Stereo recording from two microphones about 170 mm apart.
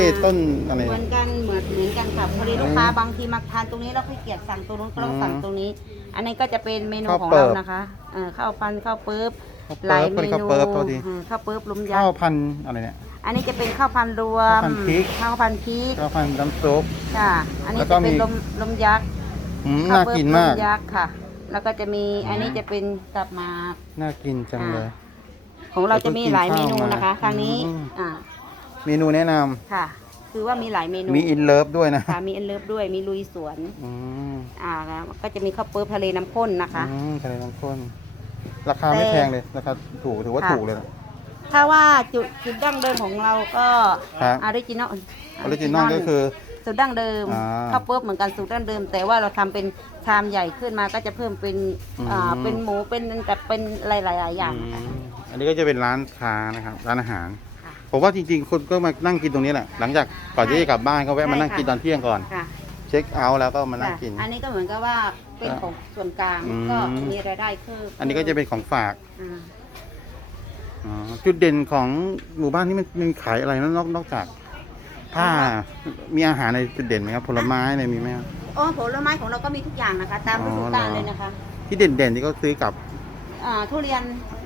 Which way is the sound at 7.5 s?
25° right (ahead or behind).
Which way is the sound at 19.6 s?
5° left (ahead or behind).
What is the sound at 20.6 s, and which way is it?
A woman's voice, 25° right (ahead or behind).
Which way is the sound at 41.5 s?
30° right (ahead or behind).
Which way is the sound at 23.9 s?
10° left (ahead or behind).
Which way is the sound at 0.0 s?
50° right (ahead or behind).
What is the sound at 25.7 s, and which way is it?
A woman's voice, 30° right (ahead or behind).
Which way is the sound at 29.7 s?
10° right (ahead or behind).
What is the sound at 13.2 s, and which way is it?
Speech, 15° right (ahead or behind).